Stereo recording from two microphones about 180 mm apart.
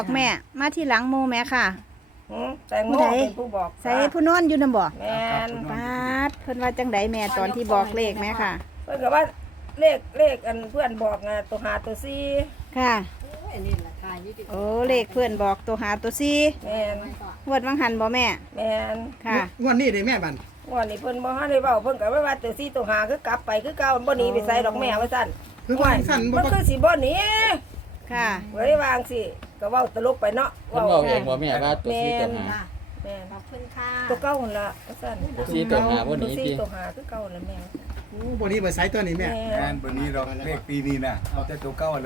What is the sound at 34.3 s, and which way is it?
Speech, 10° right (ahead or behind).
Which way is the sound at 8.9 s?
10° right (ahead or behind).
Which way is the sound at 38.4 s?
60° right (ahead or behind).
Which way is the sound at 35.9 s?
25° right (ahead or behind).